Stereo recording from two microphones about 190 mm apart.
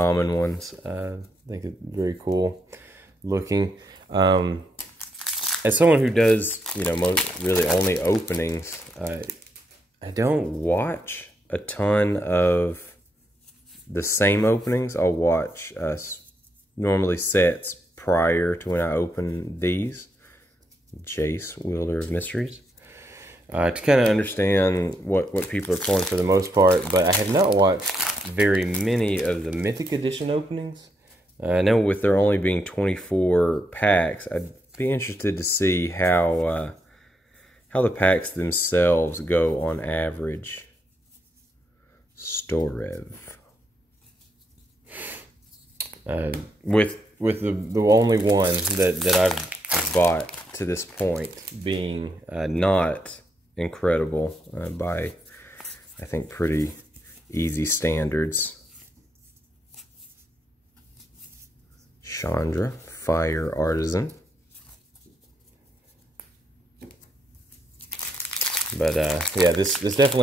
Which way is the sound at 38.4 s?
10° left (ahead or behind).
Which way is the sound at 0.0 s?
15° left (ahead or behind).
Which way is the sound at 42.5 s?
10° left (ahead or behind).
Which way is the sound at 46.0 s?
10° right (ahead or behind).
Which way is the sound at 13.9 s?
15° left (ahead or behind).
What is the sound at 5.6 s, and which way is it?
Speech, 10° right (ahead or behind).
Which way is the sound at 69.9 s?
25° right (ahead or behind).